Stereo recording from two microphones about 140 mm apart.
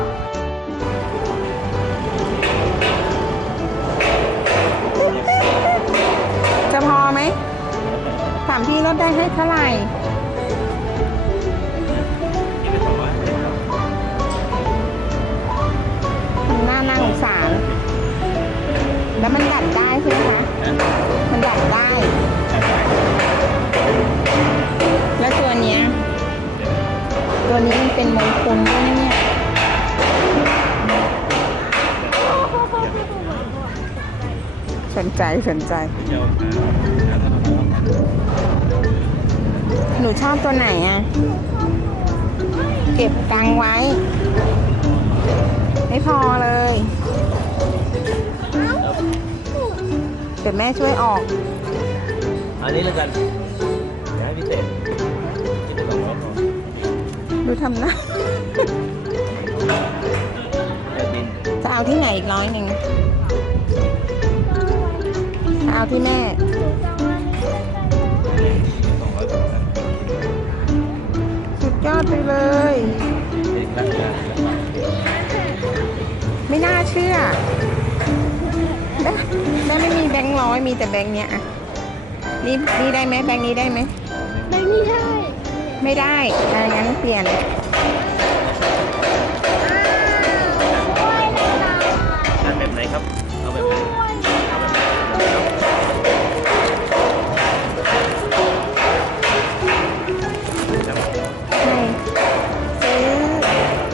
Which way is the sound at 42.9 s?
35° left (ahead or behind).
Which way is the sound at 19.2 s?
25° left (ahead or behind).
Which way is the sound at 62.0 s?
30° left (ahead or behind).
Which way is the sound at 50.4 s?
20° left (ahead or behind).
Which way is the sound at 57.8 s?
30° left (ahead or behind).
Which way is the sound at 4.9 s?
25° left (ahead or behind).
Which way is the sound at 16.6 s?
25° left (ahead or behind).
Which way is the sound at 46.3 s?
20° left (ahead or behind).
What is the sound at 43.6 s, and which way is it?
Speech, 25° left (ahead or behind).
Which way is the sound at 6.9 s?
15° left (ahead or behind).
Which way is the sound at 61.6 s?
25° left (ahead or behind).